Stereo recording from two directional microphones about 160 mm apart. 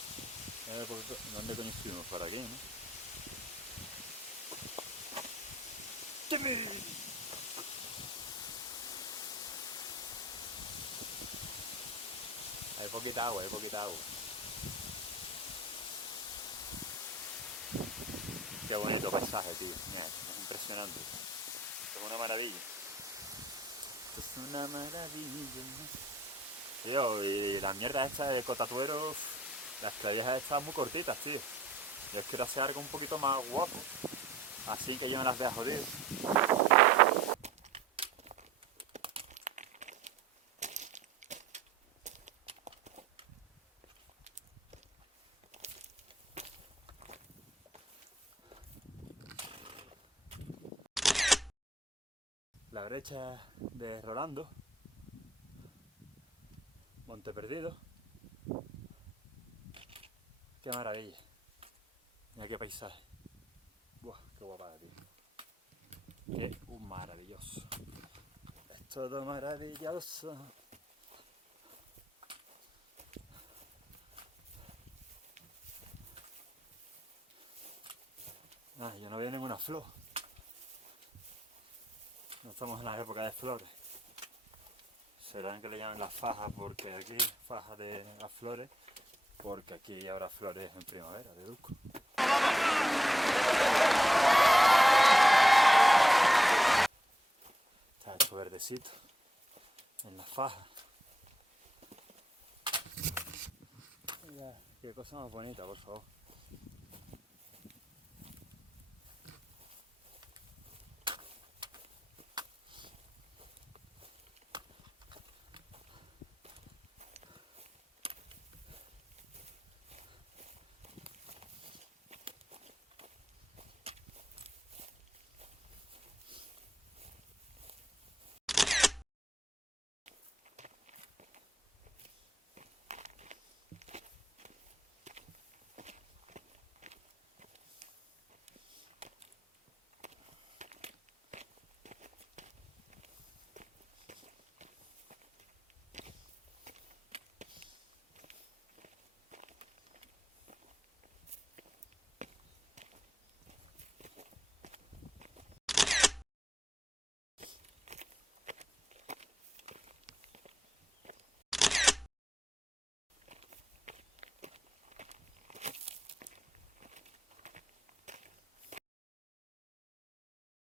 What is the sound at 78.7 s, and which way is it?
Speech, 35° right (ahead or behind).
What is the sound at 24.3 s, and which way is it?
Speech, 25° right (ahead or behind).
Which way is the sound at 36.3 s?
20° right (ahead or behind).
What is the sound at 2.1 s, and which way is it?
Speech, 30° right (ahead or behind).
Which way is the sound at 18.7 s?
30° right (ahead or behind).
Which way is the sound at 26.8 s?
30° right (ahead or behind).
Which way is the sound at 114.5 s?
30° right (ahead or behind).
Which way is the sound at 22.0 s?
30° right (ahead or behind).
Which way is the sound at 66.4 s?
35° right (ahead or behind).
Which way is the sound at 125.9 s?
35° right (ahead or behind).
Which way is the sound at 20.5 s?
30° right (ahead or behind).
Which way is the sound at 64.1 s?
35° right (ahead or behind).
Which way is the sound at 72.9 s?
45° right (ahead or behind).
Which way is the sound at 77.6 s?
35° right (ahead or behind).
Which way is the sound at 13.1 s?
30° right (ahead or behind).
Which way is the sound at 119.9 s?
45° right (ahead or behind).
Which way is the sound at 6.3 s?
35° right (ahead or behind).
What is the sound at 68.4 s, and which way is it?
Speech, 30° right (ahead or behind).